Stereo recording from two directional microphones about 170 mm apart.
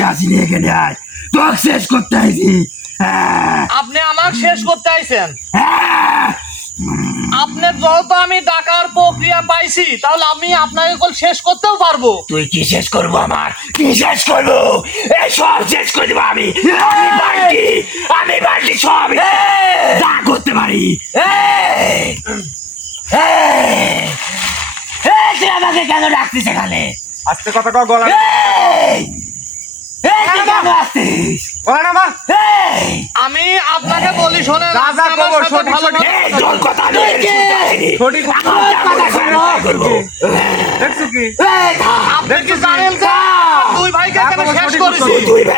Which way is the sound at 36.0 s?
20° left (ahead or behind).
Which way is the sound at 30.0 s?
10° left (ahead or behind).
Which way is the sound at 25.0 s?
5° left (ahead or behind).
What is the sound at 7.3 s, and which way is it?
A man's voice, 25° right (ahead or behind).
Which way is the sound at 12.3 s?
10° left (ahead or behind).